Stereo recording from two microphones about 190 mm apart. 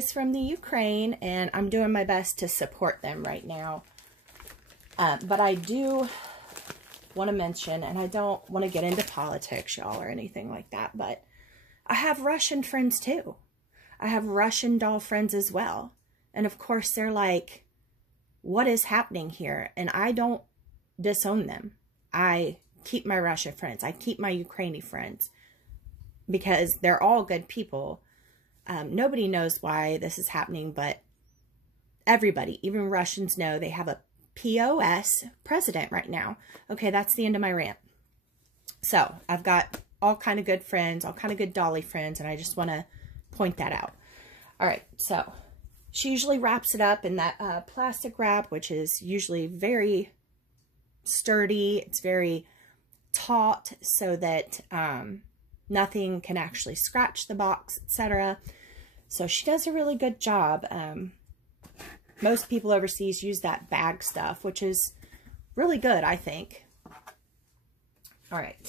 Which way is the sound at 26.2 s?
40° right (ahead or behind).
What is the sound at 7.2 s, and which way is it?
Speech, 30° right (ahead or behind).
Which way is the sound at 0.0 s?
40° right (ahead or behind).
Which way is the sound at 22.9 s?
40° right (ahead or behind).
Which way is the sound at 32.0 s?
40° right (ahead or behind).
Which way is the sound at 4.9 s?
30° right (ahead or behind).